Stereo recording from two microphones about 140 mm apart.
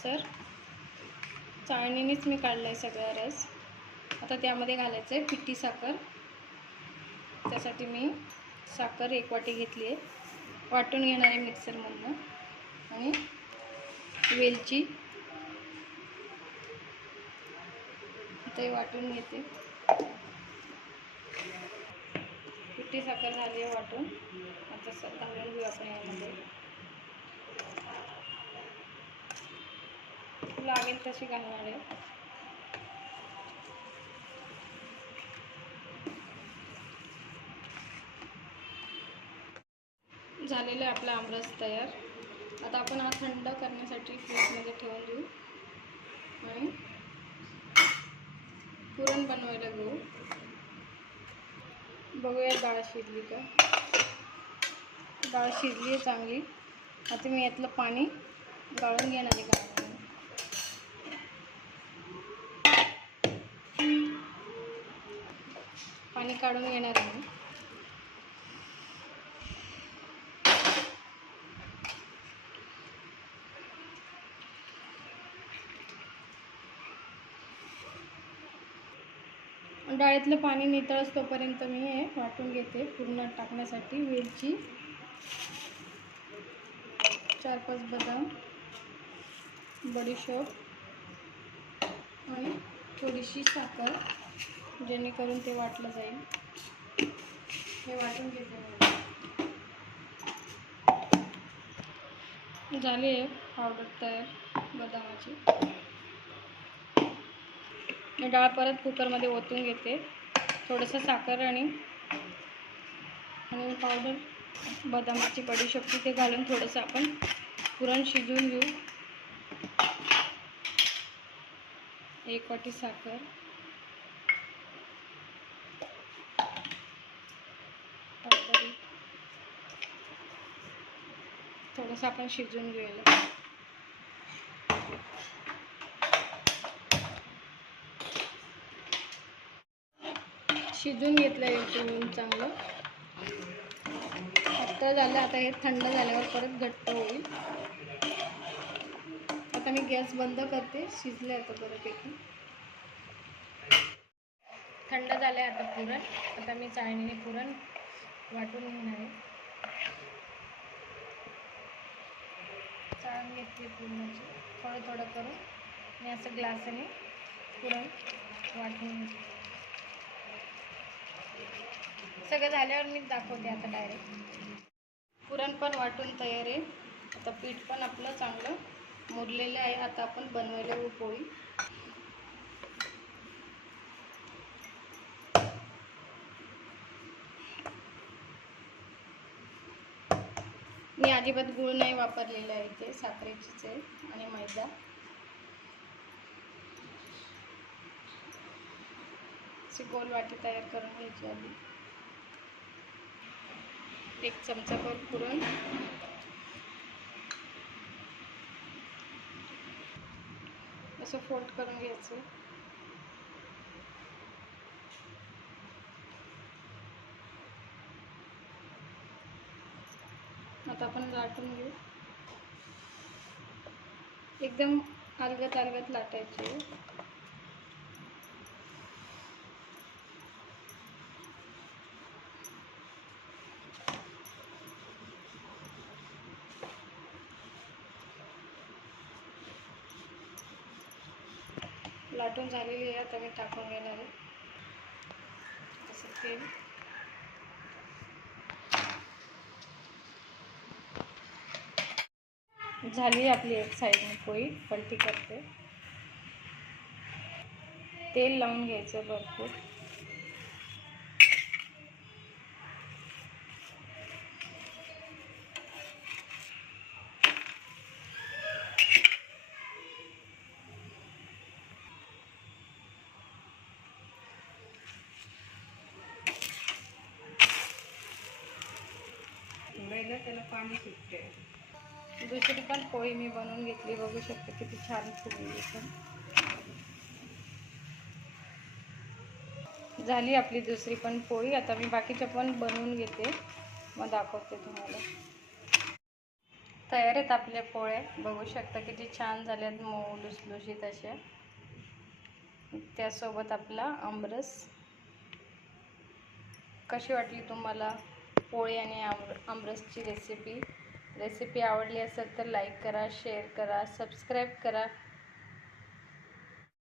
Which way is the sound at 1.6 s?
60° right (ahead or behind).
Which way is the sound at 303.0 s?
5° right (ahead or behind).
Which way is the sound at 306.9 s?
Centre (ahead or behind).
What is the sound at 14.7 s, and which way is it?
Speech, 70° right (ahead or behind).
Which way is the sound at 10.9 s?
70° right (ahead or behind).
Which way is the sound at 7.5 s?
70° right (ahead or behind).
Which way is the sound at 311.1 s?
Centre (ahead or behind).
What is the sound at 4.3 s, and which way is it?
Speech, 70° right (ahead or behind).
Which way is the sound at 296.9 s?
Centre (ahead or behind).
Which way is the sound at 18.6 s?
30° right (ahead or behind).